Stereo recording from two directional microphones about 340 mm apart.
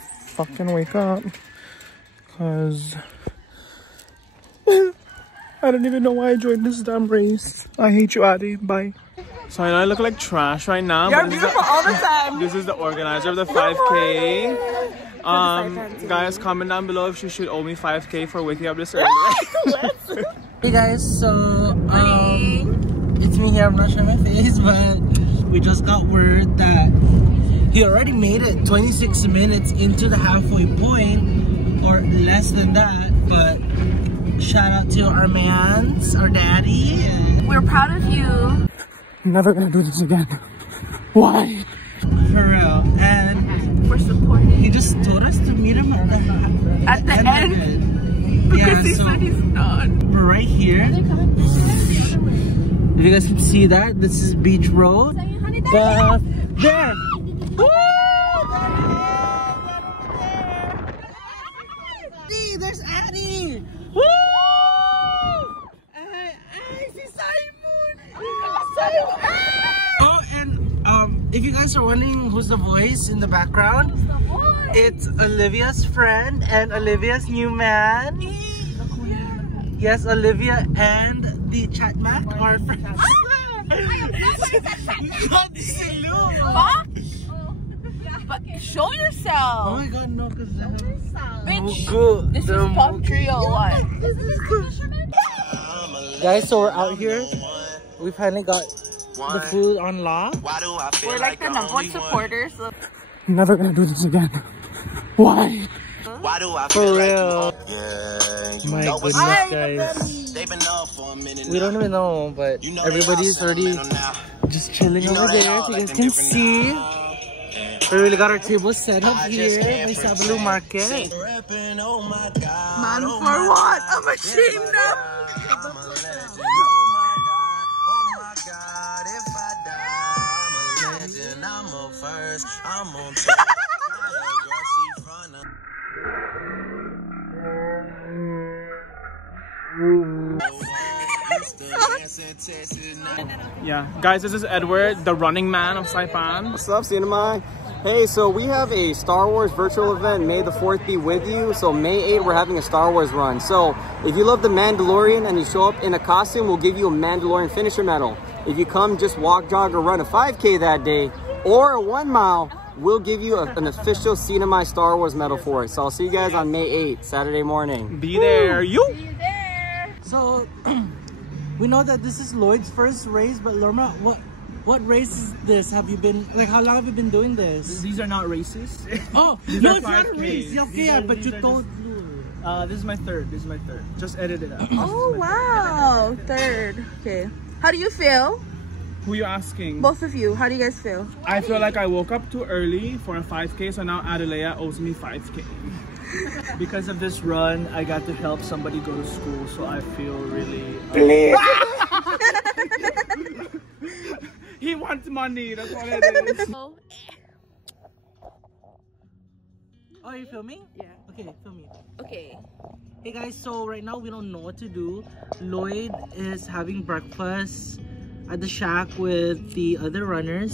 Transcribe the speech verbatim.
fucking wake up. Because I don't even know why I joined this damn race. I hate you, Addy. Bye. So I know I look like trash right now. You're but this beautiful is the, all the time. This is the organizer of the five K. Um, guys, comment down below if you should owe me five K for waking up this early. Hey guys, so um, it's me here. I'm not showing my face, but we just got word that he already made it twenty-six minutes into the halfway point, or less than that. But shout out to our mans, our daddy. We're proud of you. I'm never gonna do this again. Why? For real. And we're supporting. He just told us to meet him at the, at the end. end. Because yeah, he so said he's done. We're right here. If you guys can see that, this is Beach Road. But there. Woo! Addy, there's Addy. Woo! Oh, and um, if you guys are wondering who's the voice in the background, it's Olivia's friend and Olivia's new man. Yes, Olivia and the Chatmac are friends. But show yourself. Oh my god, no, because bitch, this is Pop three oh one. Guys, so we're out here. We finally got the food on lock. We're like the number one supporters. I'm never gonna do this again. Why? Why do I feel for real? Like yeah, you my know goodness, guys. They've been up for a minute we don't even know, but you know everybody's already just chilling you know over there. So you guys can see. We really got our table set up here by Sabalu Market. Man, for what? I'm ashamed now. I'm on yeah, guys, this is Edward, the running man of Saipan. What's up, Cinema? Hey, so we have a Star Wars virtual event, May the fourth be with you. So May eighth, we're having a Star Wars run. So if you love The Mandalorian and you show up in a costume, we'll give you a Mandalorian finisher medal. If you come just walk, jog, or run a five K that day, or a one mile, we'll give you a, an official Cinema Star Wars medal for it. So I'll see you guys on May eighth, Saturday morning. Be there, Woo! You! Be there! So, we know that this is Lloyd's first race, but Lorma, what what race is this? Have you been, like, how long have you been doing this? These are not races. Oh, no, it's not a race. Okay, yeah, but you told... Uh, this is my third. This is my third. Just edit it out. Oh, wow. Third. third. Okay. How do you feel? Who are you asking? Both of you. How do you guys feel? I feel like I woke up too early for a five K, so now Adelea owes me five K. Because of this run, I got to help somebody go to school, so I feel really... Please! He wants money, that's what it is. Oh, are you filming? Yeah. Okay, film me. Okay. Hey guys, so right now we don't know what to do. Lloyd is having breakfast at the shack with the other runners.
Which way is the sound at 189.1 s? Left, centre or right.
Centre.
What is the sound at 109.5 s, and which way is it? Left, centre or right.
Speech, centre.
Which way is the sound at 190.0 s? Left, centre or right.
Right.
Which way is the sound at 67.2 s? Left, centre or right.
Left.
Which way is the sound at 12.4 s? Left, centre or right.
Centre.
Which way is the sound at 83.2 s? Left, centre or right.
Centre.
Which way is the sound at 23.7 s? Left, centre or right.
Centre.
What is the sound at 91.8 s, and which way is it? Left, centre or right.
Speech, centre.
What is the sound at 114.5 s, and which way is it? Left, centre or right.
Speech, left.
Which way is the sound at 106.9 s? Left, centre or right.
Left.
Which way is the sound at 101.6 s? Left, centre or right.
Centre.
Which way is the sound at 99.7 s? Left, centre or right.
Left.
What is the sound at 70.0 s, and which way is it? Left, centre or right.
Vehicle, centre.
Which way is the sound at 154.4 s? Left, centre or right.
Centre.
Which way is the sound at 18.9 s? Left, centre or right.
Centre.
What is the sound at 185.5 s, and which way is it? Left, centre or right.
Speech, centre.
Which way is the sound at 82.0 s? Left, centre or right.
Centre.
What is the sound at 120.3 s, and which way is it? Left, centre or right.
Speech, centre.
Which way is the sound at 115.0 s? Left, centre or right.
Centre.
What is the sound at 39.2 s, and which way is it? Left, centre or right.
Speech, centre.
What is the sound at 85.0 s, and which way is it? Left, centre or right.
Speech, right.